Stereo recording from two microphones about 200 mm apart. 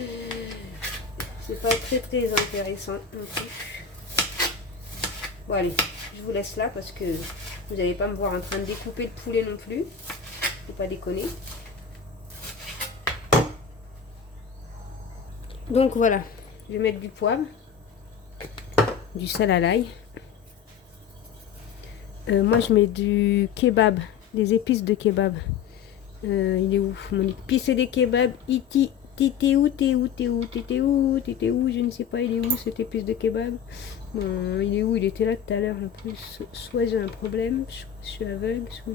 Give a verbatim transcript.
C'est pas très très intéressant non plus. Bon allez, je vous laisse là parce que vous n'allez pas me voir en train de découper le poulet non plus. Faut pas déconner. Donc voilà, je vais mettre du poivre, du sel à l'ail. Euh, moi je mets du kebab, des épices de kebab. Euh, il est où mon épice des kebabs? Iti, t'étais où, t'es où, t'es où, t'étais où, t'étais où, je ne sais pas, il est où cette épice de kebab? Bon, il est où? Il était là tout à l'heure en plus. Soit j'ai un problème, soit je suis aveugle, soit...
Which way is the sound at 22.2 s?
65° left (ahead or behind).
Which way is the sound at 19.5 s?
60° left (ahead or behind).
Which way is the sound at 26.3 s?
65° left (ahead or behind).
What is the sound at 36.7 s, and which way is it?
Speech, 60° left (ahead or behind).